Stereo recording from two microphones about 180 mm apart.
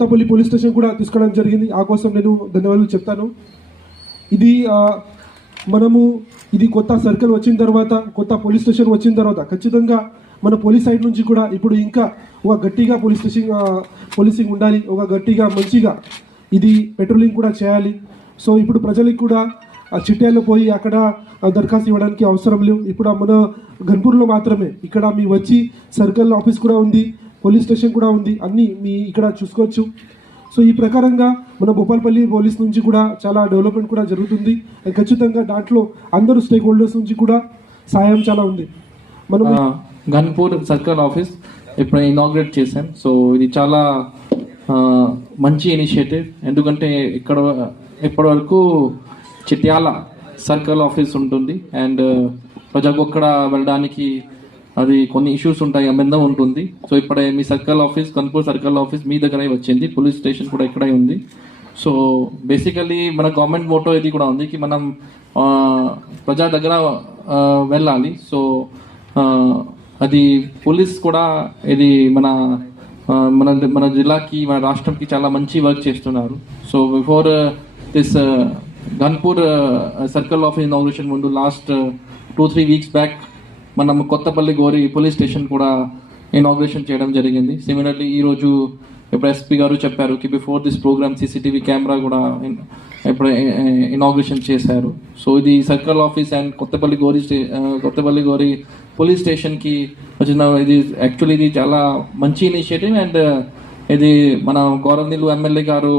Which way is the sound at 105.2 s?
30° right (ahead or behind).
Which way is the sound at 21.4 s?
40° right (ahead or behind).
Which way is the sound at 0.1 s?
35° right (ahead or behind).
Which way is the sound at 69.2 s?
45° right (ahead or behind).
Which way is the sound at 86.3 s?
45° right (ahead or behind).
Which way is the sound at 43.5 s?
30° right (ahead or behind).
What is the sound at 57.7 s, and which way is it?
Speech, 50° right (ahead or behind).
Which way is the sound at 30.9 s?
40° right (ahead or behind).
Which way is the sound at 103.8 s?
50° right (ahead or behind).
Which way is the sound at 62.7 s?
45° right (ahead or behind).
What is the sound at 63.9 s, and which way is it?
Speech, 40° right (ahead or behind).